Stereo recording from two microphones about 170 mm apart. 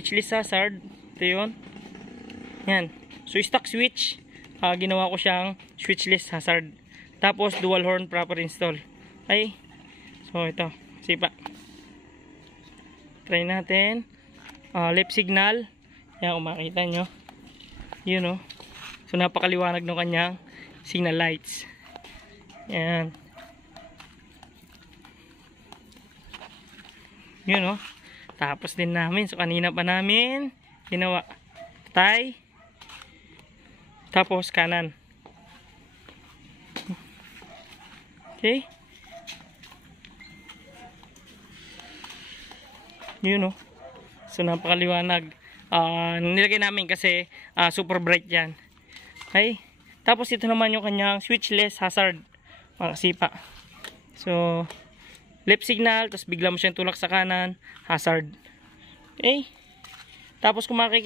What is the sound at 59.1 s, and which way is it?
Speech, 30° right (ahead or behind).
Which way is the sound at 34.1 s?
5° right (ahead or behind).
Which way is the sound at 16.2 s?
35° right (ahead or behind).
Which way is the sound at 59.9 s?
25° right (ahead or behind).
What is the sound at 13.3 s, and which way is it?
Speech, 10° right (ahead or behind).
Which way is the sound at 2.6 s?
10° right (ahead or behind).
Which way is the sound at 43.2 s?
15° right (ahead or behind).